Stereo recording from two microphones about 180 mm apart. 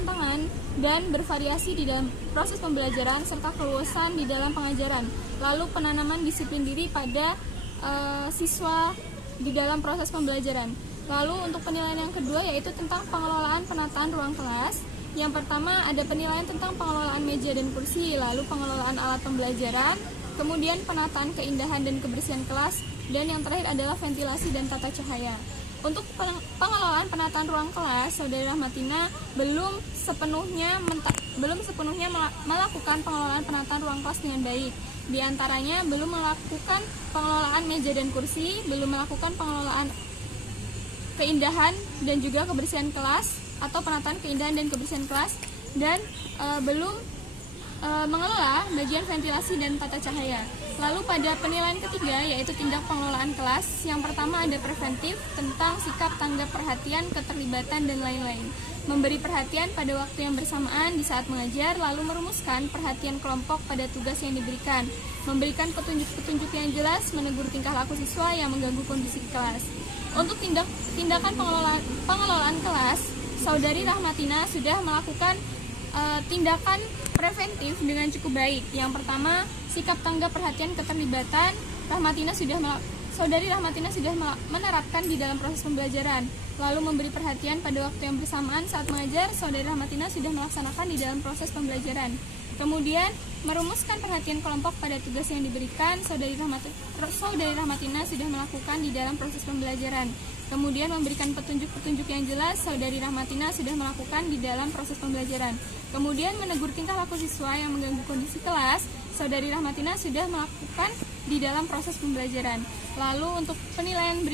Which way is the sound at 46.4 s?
25° left (ahead or behind).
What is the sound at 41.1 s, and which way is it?
A woman's voice, 30° left (ahead or behind).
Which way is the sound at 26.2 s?
25° left (ahead or behind).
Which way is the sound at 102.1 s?
30° left (ahead or behind).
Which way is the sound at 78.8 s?
30° left (ahead or behind).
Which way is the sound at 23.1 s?
25° left (ahead or behind).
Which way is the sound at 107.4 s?
30° left (ahead or behind).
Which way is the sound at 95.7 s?
30° left (ahead or behind).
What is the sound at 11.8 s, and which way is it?
A woman's voice, 25° left (ahead or behind).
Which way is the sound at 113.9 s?
30° left (ahead or behind).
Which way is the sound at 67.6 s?
25° left (ahead or behind).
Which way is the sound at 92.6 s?
30° left (ahead or behind).